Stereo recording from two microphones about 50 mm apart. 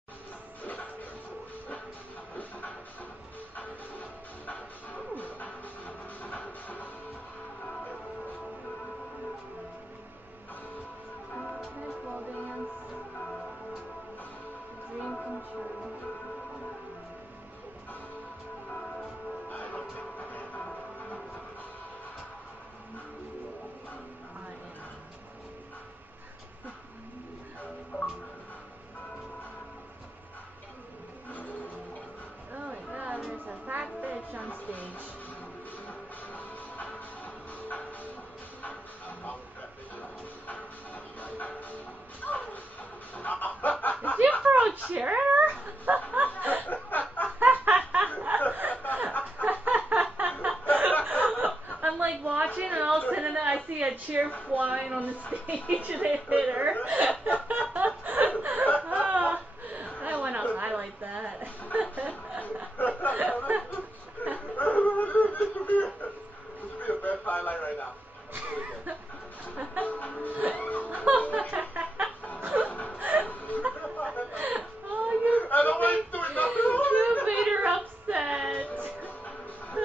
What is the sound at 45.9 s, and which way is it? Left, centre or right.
Snicker, right.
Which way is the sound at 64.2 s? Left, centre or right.
Left.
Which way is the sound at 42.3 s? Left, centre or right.
Left.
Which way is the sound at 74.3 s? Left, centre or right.
Right.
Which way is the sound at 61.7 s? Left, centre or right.
Right.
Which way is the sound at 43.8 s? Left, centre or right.
Left.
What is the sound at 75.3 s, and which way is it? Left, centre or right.
Whimper, left.